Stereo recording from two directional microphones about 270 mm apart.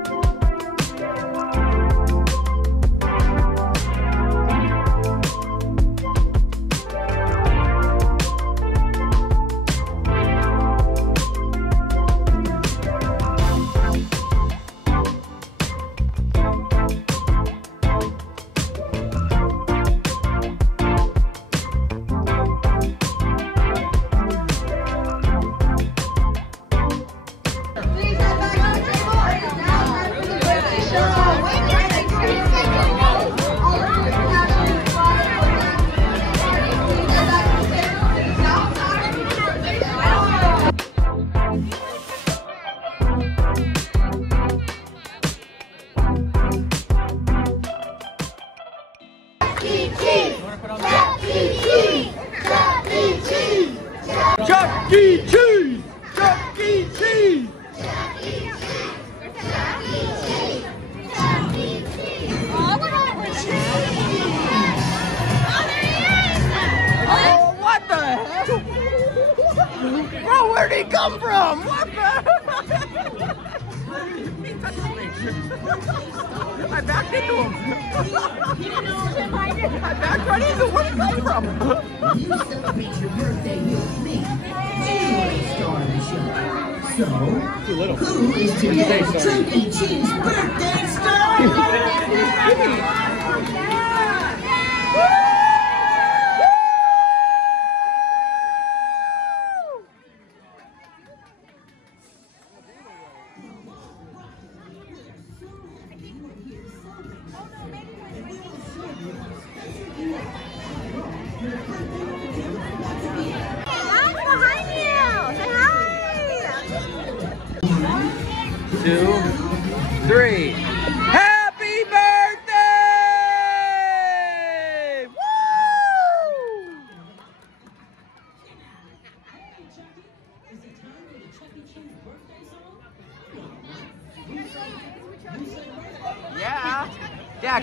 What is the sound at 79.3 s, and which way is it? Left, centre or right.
Speech, centre.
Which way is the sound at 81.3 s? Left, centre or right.
Centre.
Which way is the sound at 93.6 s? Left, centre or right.
Centre.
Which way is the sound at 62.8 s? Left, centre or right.
Centre.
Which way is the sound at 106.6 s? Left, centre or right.
Centre.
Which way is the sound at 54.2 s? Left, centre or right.
Centre.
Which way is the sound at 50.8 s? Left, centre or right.
Centre.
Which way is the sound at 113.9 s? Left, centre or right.
Centre.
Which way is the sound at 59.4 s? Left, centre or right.
Centre.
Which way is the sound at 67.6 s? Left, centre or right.
Centre.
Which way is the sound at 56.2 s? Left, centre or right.
Centre.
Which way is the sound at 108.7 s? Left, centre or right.
Centre.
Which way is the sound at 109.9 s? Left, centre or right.
Centre.